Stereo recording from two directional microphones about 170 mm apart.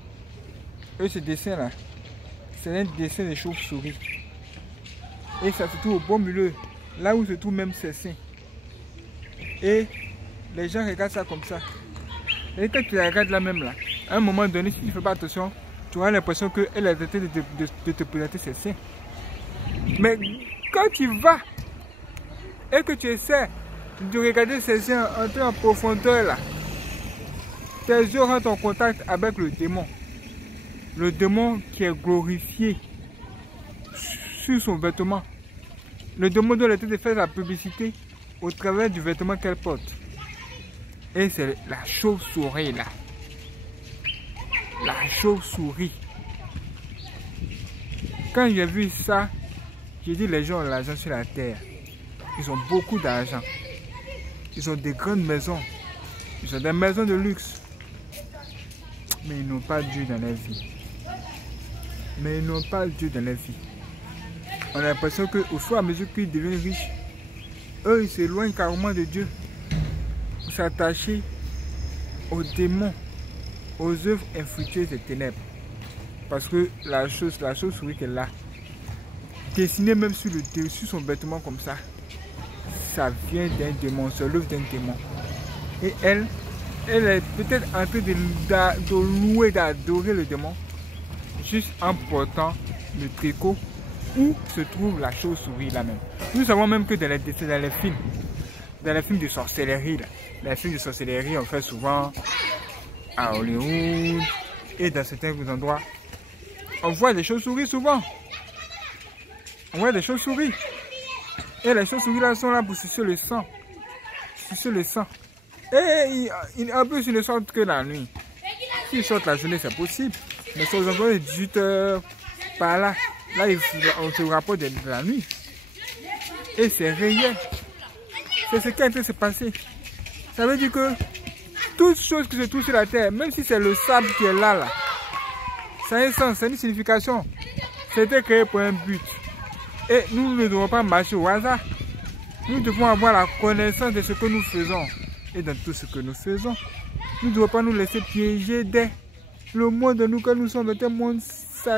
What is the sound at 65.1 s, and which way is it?
Speech, 15° right (ahead or behind).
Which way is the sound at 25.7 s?
10° right (ahead or behind).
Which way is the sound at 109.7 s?
10° right (ahead or behind).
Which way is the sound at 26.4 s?
30° right (ahead or behind).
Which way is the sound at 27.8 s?
10° right (ahead or behind).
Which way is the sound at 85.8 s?
15° right (ahead or behind).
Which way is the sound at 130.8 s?
15° right (ahead or behind).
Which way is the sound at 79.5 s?
10° right (ahead or behind).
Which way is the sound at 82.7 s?
10° right (ahead or behind).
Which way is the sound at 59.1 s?
15° right (ahead or behind).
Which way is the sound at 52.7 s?
5° left (ahead or behind).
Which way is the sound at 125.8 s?
75° right (ahead or behind).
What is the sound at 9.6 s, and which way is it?
Speech, centre (ahead or behind).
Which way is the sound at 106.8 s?
5° right (ahead or behind).